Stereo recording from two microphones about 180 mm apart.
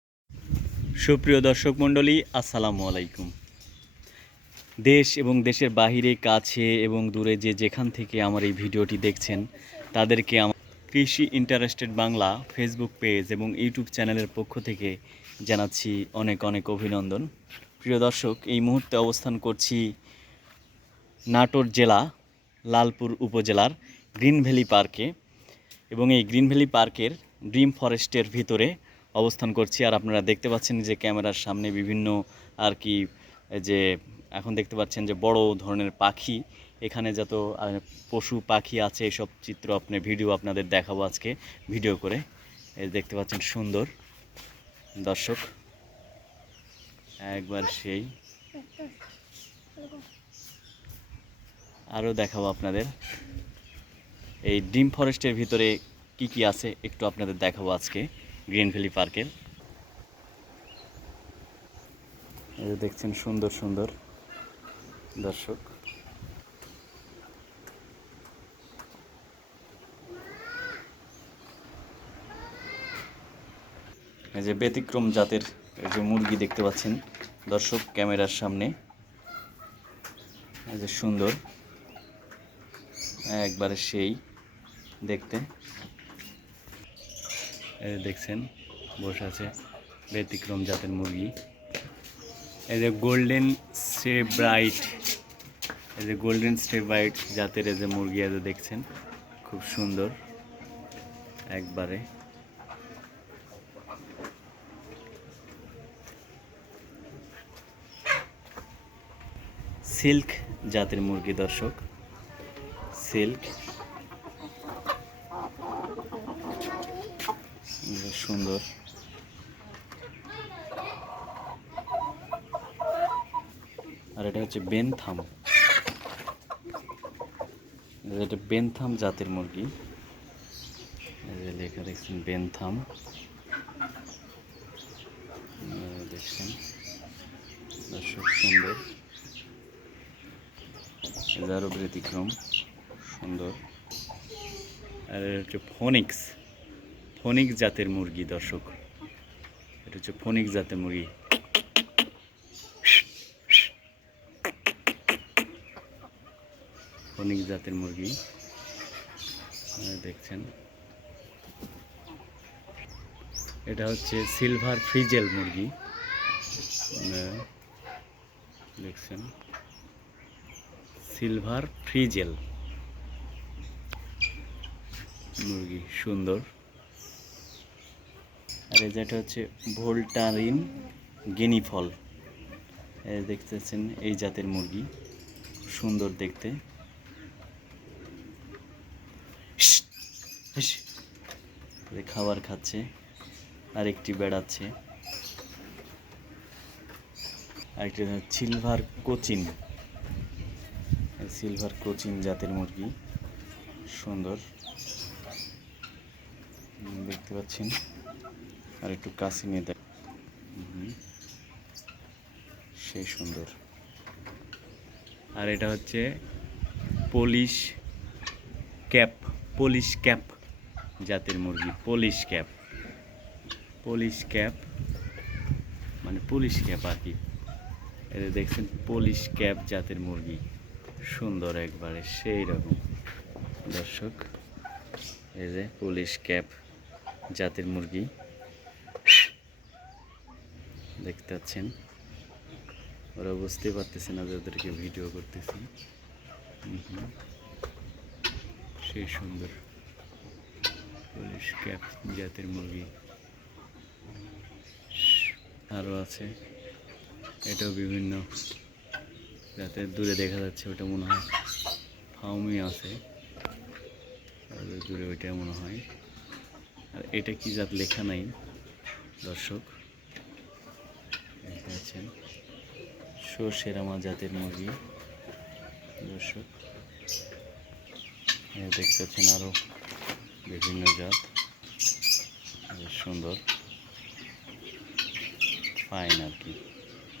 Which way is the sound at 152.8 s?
15° right (ahead or behind).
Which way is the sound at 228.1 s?
10° left (ahead or behind).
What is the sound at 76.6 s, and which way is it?
Speech, 15° left (ahead or behind).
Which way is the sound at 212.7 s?
5° right (ahead or behind).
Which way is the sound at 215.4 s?
10° right (ahead or behind).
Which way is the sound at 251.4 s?
5° right (ahead or behind).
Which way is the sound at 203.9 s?
Centre (ahead or behind).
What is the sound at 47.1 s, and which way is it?
Speech, 5° left (ahead or behind).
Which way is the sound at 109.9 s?
10° right (ahead or behind).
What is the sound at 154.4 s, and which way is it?
Beatboxing, 15° right (ahead or behind).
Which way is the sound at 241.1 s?
Centre (ahead or behind).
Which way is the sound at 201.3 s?
Centre (ahead or behind).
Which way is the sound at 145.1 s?
15° right (ahead or behind).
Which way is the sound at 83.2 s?
Centre (ahead or behind).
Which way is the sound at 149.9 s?
15° right (ahead or behind).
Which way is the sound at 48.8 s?
50° left (ahead or behind).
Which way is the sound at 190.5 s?
5° right (ahead or behind).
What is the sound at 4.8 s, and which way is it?
Speech, centre (ahead or behind).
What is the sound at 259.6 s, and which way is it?
Speech, centre (ahead or behind).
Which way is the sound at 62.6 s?
15° right (ahead or behind).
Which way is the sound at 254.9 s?
10° right (ahead or behind).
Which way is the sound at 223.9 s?
10° right (ahead or behind).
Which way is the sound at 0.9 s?
Centre (ahead or behind).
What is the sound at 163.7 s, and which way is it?
Speech, 20° right (ahead or behind).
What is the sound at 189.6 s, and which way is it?
Bird, 5° right (ahead or behind).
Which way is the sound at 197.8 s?
15° right (ahead or behind).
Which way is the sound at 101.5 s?
10° right (ahead or behind).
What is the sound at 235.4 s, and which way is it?
Speech, centre (ahead or behind).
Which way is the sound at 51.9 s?
Centre (ahead or behind).